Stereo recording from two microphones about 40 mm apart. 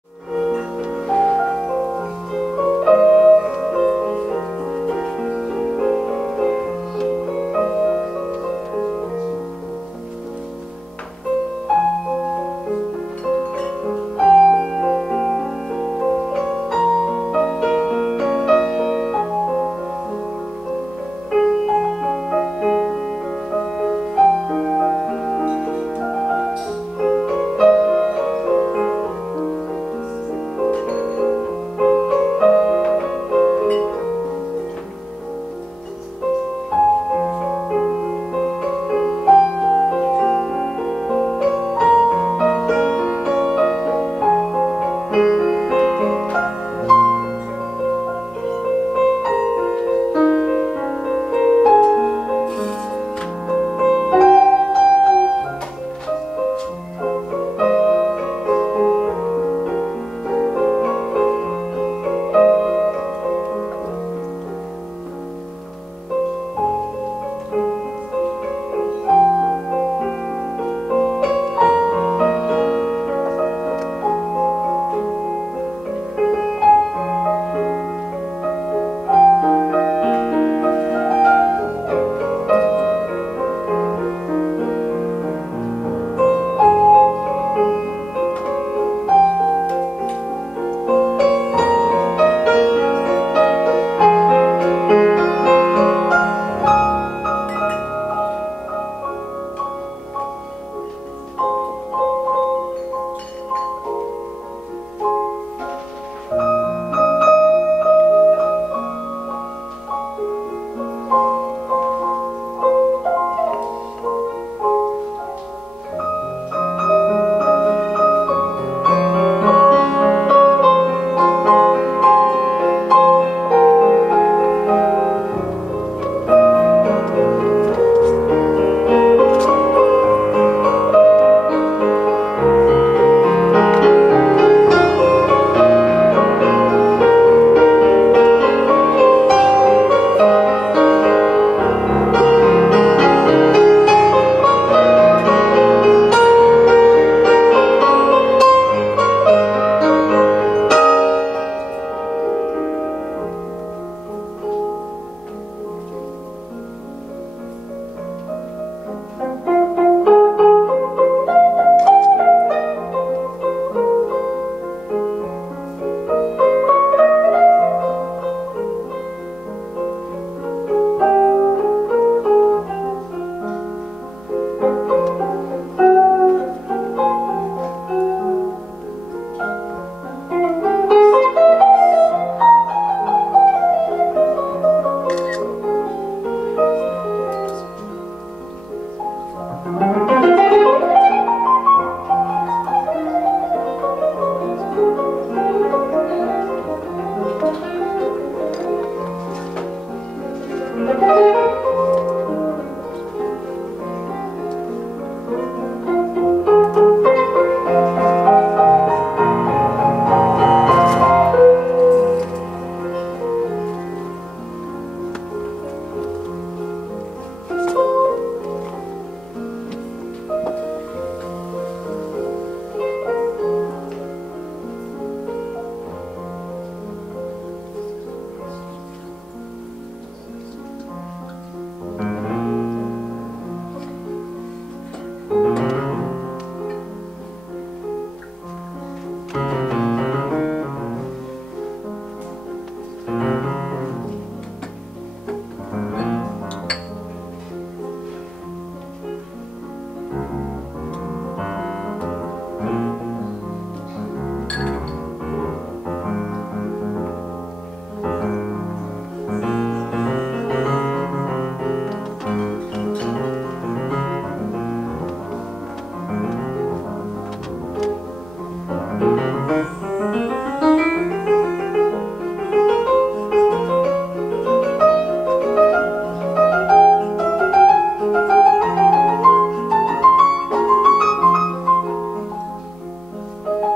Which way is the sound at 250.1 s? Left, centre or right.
Centre.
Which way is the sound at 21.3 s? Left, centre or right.
Centre.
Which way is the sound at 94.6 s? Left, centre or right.
Centre.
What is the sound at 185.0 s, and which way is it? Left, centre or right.
Music, left.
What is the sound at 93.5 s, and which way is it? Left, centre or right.
Music, centre.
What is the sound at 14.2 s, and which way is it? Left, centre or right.
Music, centre.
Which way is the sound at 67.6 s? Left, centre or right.
Centre.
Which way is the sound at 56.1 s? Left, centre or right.
Centre.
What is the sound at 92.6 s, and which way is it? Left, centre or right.
Music, centre.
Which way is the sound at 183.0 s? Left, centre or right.
Centre.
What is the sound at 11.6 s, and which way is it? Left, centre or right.
Music, centre.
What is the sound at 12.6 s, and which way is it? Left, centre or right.
Music, centre.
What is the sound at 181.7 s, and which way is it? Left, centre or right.
Music, left.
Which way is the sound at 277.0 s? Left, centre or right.
Centre.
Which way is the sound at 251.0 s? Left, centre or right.
Centre.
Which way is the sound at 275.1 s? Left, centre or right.
Centre.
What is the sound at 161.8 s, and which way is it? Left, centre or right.
Music, centre.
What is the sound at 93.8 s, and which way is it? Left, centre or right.
Music, centre.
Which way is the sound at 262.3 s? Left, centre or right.
Centre.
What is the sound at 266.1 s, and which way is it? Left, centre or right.
Music, centre.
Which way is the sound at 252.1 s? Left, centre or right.
Centre.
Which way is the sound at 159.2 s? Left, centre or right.
Centre.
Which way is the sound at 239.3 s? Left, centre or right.
Centre.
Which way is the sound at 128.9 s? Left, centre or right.
Centre.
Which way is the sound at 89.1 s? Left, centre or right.
Centre.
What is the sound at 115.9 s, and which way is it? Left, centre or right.
Music, centre.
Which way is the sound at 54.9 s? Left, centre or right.
Right.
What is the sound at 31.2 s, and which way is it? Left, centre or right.
Music, centre.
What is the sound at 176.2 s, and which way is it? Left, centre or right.
Music, centre.